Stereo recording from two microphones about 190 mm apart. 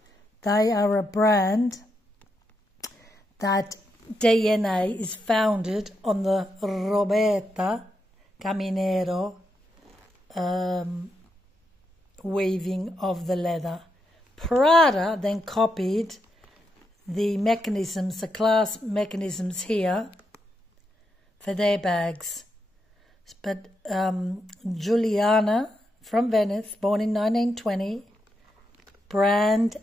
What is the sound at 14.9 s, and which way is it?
Speech, centre (ahead or behind).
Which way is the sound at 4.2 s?
Centre (ahead or behind).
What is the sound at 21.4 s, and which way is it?
Speech, 5° left (ahead or behind).